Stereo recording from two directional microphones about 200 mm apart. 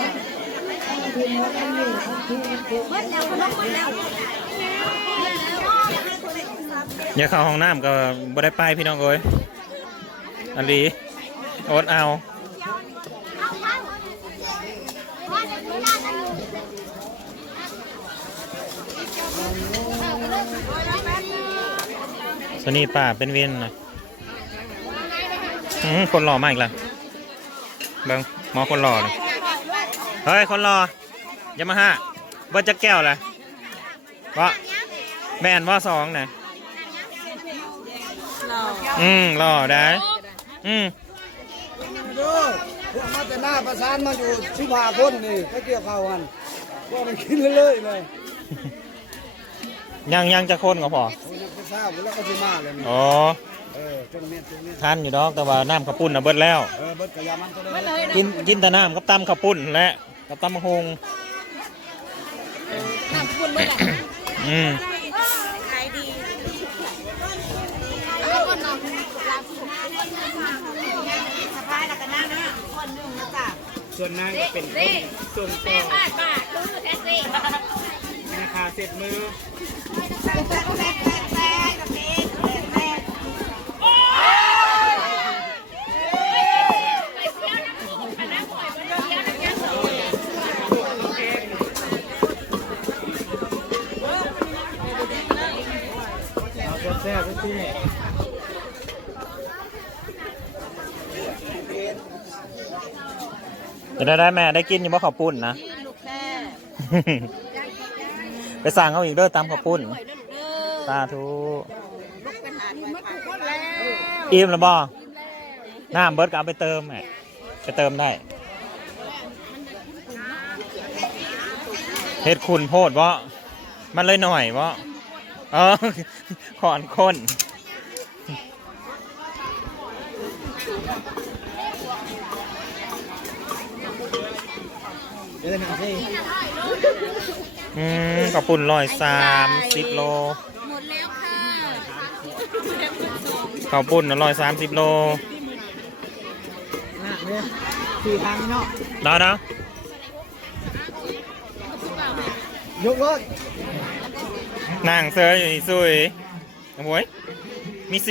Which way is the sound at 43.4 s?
55° left (ahead or behind).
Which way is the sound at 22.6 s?
15° left (ahead or behind).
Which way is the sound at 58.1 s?
20° right (ahead or behind).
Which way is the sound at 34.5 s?
65° right (ahead or behind).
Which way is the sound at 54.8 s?
15° right (ahead or behind).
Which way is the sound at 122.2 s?
5° left (ahead or behind).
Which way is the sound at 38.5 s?
10° left (ahead or behind).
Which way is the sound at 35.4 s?
5° left (ahead or behind).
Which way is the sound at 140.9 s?
65° right (ahead or behind).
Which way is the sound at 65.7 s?
45° left (ahead or behind).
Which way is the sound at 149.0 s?
Centre (ahead or behind).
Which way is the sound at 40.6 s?
Centre (ahead or behind).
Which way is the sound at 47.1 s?
50° left (ahead or behind).